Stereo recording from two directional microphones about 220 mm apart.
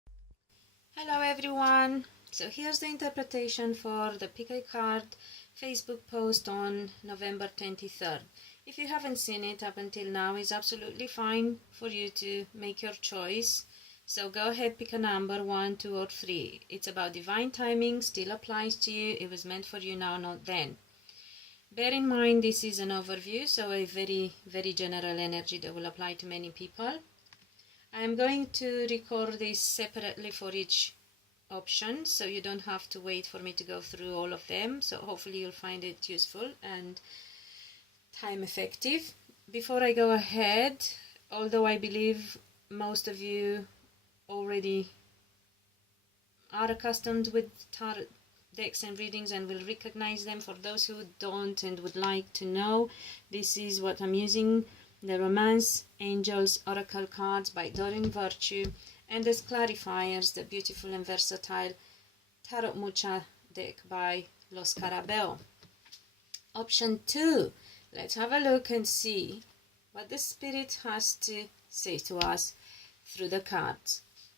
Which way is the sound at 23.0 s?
5° right (ahead or behind).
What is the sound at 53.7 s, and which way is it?
Speech, 10° right (ahead or behind).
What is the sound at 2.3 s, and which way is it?
Speech, 5° right (ahead or behind).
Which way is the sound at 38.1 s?
15° right (ahead or behind).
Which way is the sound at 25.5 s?
5° right (ahead or behind).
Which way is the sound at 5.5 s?
5° right (ahead or behind).